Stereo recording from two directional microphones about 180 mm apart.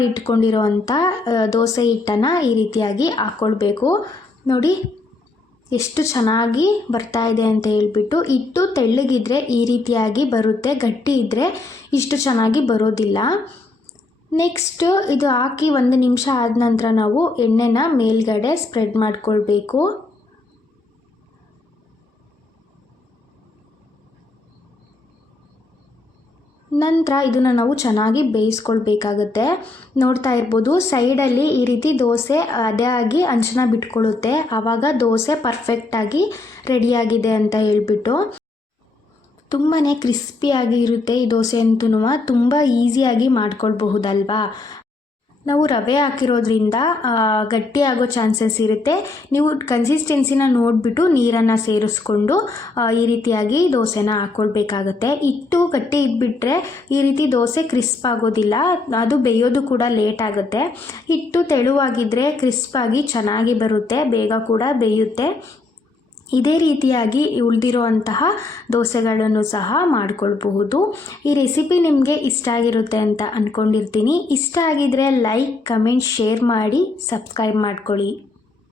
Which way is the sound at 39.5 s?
20° left (ahead or behind).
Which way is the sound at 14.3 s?
15° left (ahead or behind).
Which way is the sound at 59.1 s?
20° left (ahead or behind).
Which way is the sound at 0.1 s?
20° left (ahead or behind).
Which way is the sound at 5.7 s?
15° left (ahead or behind).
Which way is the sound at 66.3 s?
20° left (ahead or behind).